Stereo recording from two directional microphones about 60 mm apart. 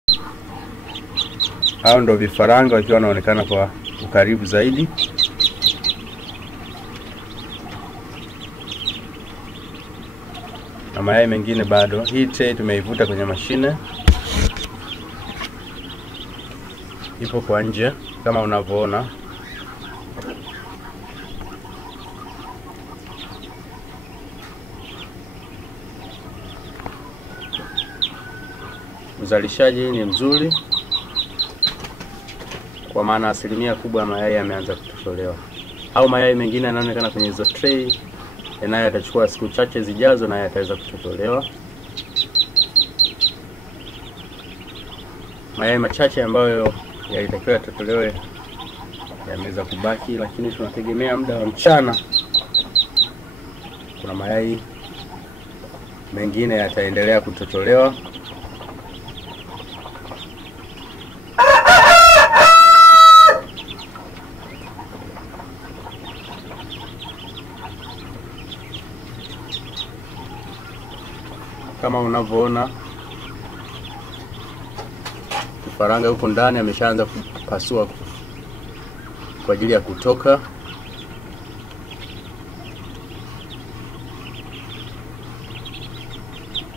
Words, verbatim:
Hao ndo vifaranga wakiwa wanaonekana kwa ukaribu zaidi. Na mayai mengine bado. Hii tray tumeivuta kwenye mashine. Ipo kwa nje kama unavyoona. Uzalishaji ni mzuri kwa maana asilimia kubwa ya mayai yameanza kutolewa. Au mayai mengine yanaonekana kwenye hizo tray, nayo yatachukua siku chache zijazo na yataweza kutolewa. Mayai machache ambayo yalitakiwa yatolewe yameweza kubaki, lakini tunategemea muda wa mchana kuna mayai mengine yataendelea kutolewa. Kama unavyoona kifaranga huko ndani ameshaanza kupasua kwa ajili ya kutoka.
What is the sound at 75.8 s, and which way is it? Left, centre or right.
Speech, left.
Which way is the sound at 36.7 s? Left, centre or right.
Left.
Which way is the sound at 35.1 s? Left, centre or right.
Left.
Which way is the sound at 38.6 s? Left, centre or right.
Left.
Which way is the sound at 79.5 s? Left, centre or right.
Left.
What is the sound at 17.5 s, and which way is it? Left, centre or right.
Speech, left.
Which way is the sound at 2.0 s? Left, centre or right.
Left.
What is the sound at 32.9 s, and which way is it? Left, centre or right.
Speech, left.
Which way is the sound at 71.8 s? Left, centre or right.
Left.